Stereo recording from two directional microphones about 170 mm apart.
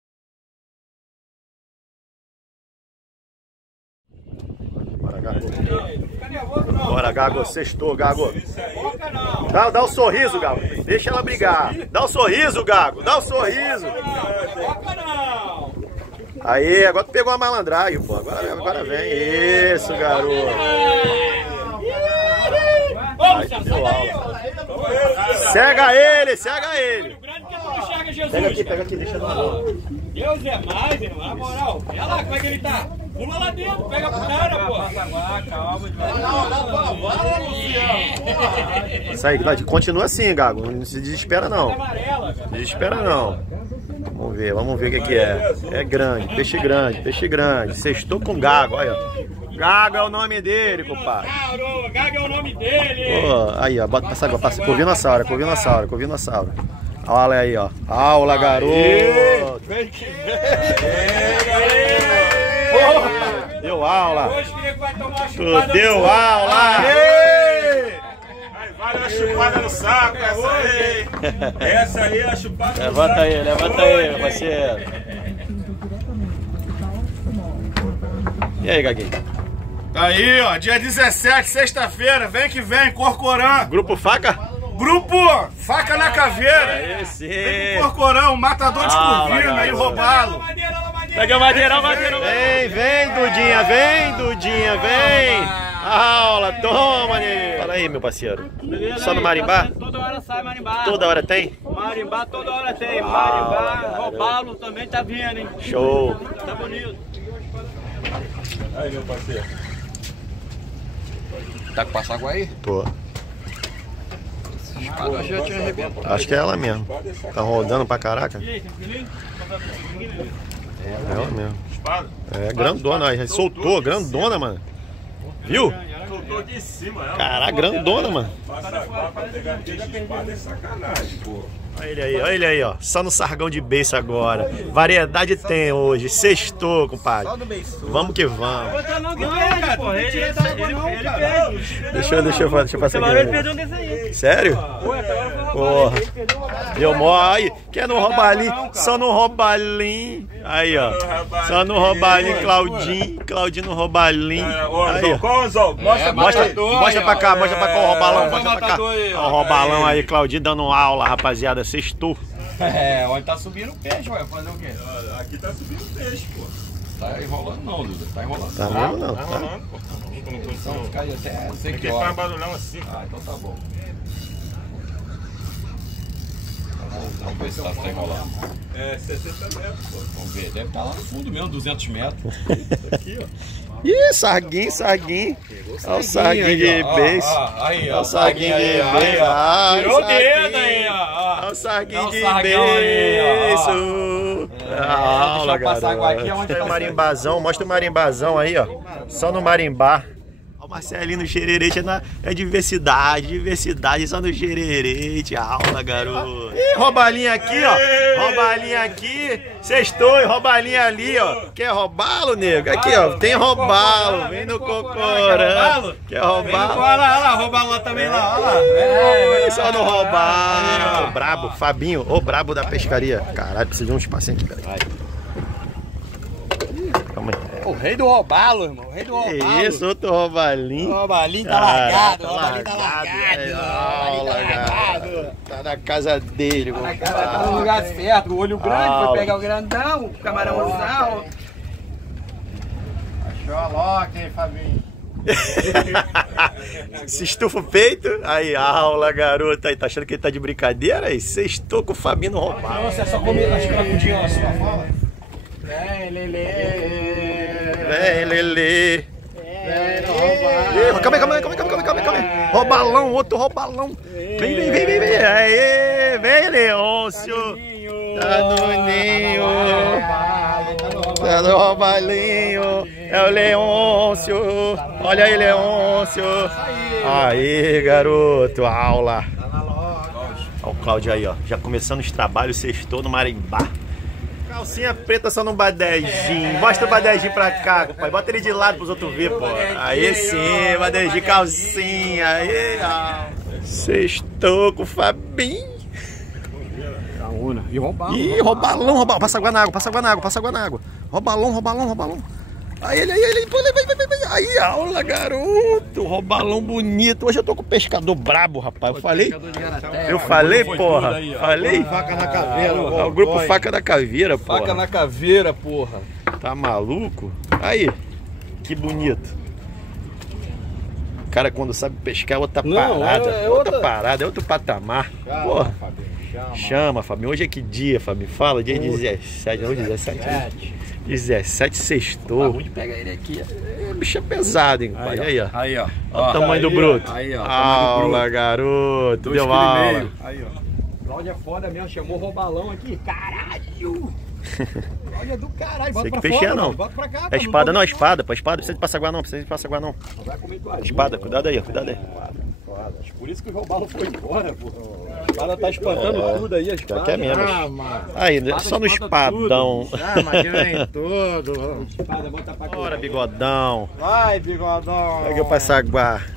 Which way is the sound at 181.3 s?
40° right (ahead or behind).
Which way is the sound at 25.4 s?
10° right (ahead or behind).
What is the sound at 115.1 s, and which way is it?
Speech, 50° right (ahead or behind).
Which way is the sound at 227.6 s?
70° right (ahead or behind).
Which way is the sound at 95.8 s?
5° right (ahead or behind).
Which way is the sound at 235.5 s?
Centre (ahead or behind).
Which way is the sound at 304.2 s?
15° right (ahead or behind).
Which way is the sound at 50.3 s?
25° right (ahead or behind).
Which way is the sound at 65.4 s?
5° right (ahead or behind).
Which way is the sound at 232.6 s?
50° right (ahead or behind).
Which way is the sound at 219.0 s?
5° right (ahead or behind).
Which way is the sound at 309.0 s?
50° right (ahead or behind).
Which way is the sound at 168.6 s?
15° right (ahead or behind).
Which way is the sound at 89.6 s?
15° right (ahead or behind).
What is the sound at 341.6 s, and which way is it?
Speech, 50° left (ahead or behind).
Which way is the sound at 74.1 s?
10° right (ahead or behind).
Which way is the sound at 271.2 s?
25° right (ahead or behind).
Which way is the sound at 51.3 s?
55° right (ahead or behind).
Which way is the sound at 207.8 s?
15° right (ahead or behind).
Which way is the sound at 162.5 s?
50° right (ahead or behind).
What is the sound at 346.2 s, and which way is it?
Speech, 10° right (ahead or behind).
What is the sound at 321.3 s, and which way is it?
Speech, 10° right (ahead or behind).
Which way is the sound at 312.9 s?
10° right (ahead or behind).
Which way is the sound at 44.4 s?
20° right (ahead or behind).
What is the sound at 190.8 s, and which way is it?
A man's voice, 40° right (ahead or behind).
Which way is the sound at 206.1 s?
15° left (ahead or behind).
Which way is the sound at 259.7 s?
60° left (ahead or behind).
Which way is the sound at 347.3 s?
10° right (ahead or behind).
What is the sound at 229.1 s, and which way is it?
Speech, 90° right.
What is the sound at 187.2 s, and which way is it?
A man's voice, 45° right (ahead or behind).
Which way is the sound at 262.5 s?
15° right (ahead or behind).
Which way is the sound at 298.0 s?
30° right (ahead or behind).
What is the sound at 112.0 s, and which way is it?
Speech, 20° right (ahead or behind).